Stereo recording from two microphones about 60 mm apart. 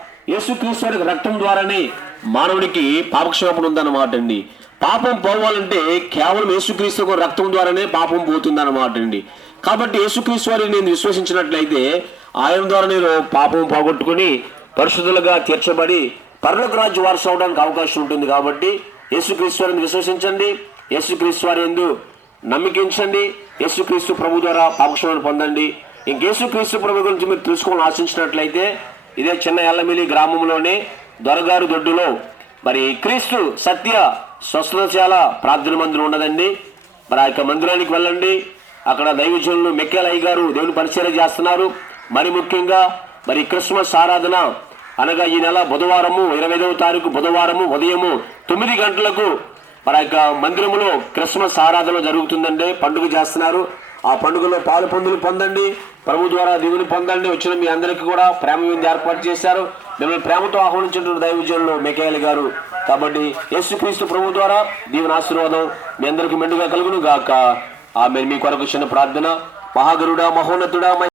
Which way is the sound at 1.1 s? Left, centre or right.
Centre.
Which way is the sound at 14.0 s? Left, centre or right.
Left.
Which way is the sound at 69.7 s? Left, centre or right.
Left.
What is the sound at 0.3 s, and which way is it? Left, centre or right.
Speech, right.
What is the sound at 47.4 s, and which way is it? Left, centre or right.
Speech, left.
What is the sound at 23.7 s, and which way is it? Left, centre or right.
A man's voice, left.